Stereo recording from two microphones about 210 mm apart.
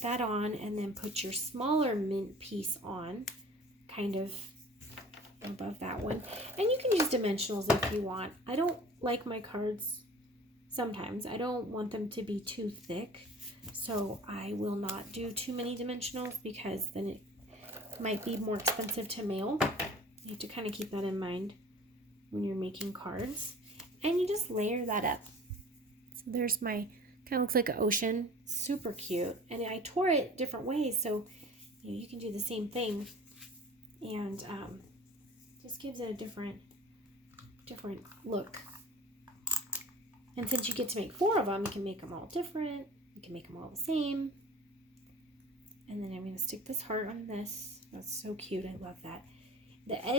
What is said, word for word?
that on and then put your smaller mint piece on, kind of above that one. And you can use dimensionals if you want. I don't like my cards, sometimes, I don't want them to be too thick, so I will not do too many dimensionals because then it might be more expensive to mail. You have to kind of keep that in mind when you're making cards. And you just layer that up. So there's my, kind of looks like an ocean, super cute. And I tore it different ways, so you know, you can do the same thing. And um, just gives it a different, different look. And since you get to make four of them, you can make them all different. You can make them all the same. And then I'm going to stick this heart on this. That's so cute. I love that. The edge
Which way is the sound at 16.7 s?
30° right (ahead or behind).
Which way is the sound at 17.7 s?
10° right (ahead or behind).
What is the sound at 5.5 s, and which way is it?
Speech, 30° right (ahead or behind).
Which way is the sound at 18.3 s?
30° right (ahead or behind).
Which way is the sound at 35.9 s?
25° right (ahead or behind).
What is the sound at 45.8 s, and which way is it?
A woman's voice, 30° right (ahead or behind).